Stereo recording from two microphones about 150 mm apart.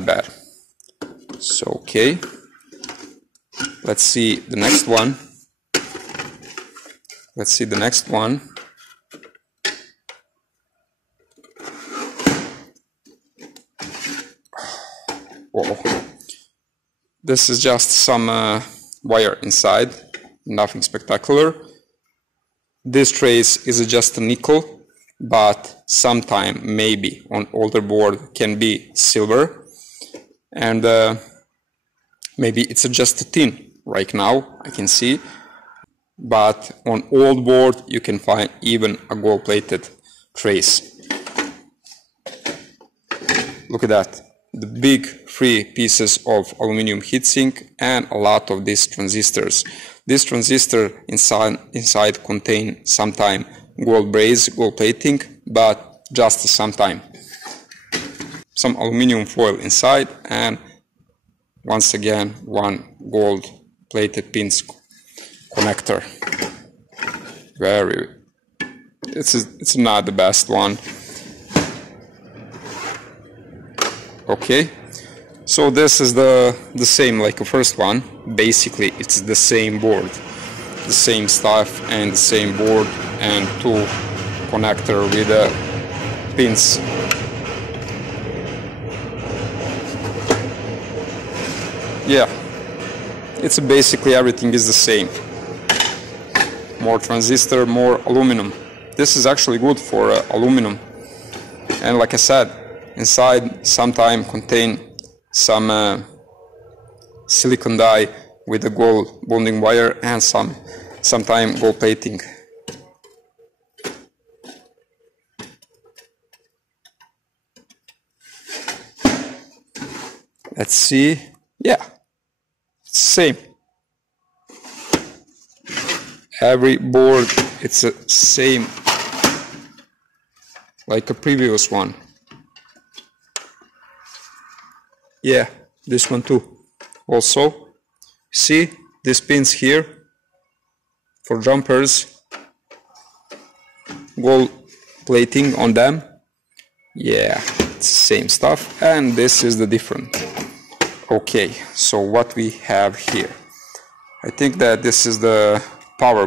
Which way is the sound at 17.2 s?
5° left (ahead or behind).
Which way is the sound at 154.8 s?
5° left (ahead or behind).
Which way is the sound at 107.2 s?
Centre (ahead or behind).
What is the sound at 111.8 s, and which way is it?
Speech, 5° left (ahead or behind).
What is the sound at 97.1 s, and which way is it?
Speech, centre (ahead or behind).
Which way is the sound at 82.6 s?
10° right (ahead or behind).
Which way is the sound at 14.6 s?
5° left (ahead or behind).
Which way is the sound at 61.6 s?
5° right (ahead or behind).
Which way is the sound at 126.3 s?
5° right (ahead or behind).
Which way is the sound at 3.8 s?
Centre (ahead or behind).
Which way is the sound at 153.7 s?
5° left (ahead or behind).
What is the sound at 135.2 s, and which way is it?
Speech, 15° right (ahead or behind).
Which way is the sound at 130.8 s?
30° right (ahead or behind).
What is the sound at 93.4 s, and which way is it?
Speech, 10° left (ahead or behind).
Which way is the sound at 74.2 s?
5° left (ahead or behind).